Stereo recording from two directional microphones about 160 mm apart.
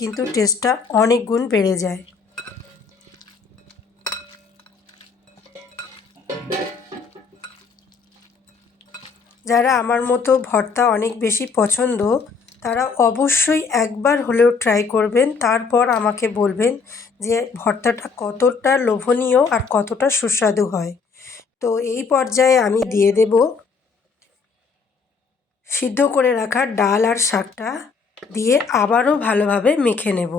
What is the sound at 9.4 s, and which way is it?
Speech, 20° left (ahead or behind).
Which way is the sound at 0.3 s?
20° left (ahead or behind).